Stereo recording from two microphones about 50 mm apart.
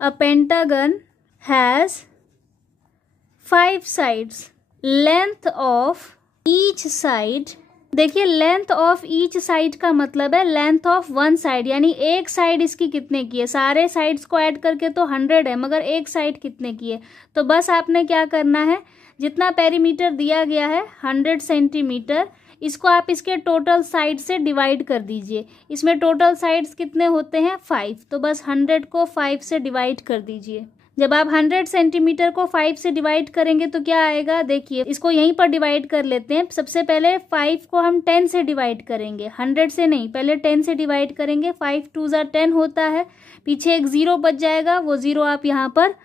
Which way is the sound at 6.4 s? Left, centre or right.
Left.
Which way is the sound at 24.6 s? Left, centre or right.
Left.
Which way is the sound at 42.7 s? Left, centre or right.
Left.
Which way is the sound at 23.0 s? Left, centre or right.
Centre.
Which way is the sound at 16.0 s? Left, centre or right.
Left.